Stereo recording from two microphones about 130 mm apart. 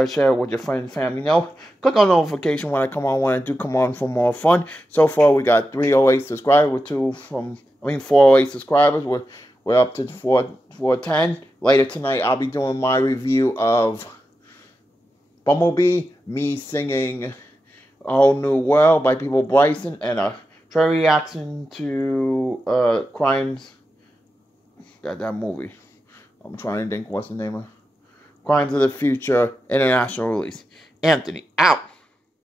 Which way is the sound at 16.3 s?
15° left (ahead or behind).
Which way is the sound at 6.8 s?
10° left (ahead or behind).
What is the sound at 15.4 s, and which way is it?
Speech, 20° left (ahead or behind).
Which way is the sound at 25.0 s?
5° left (ahead or behind).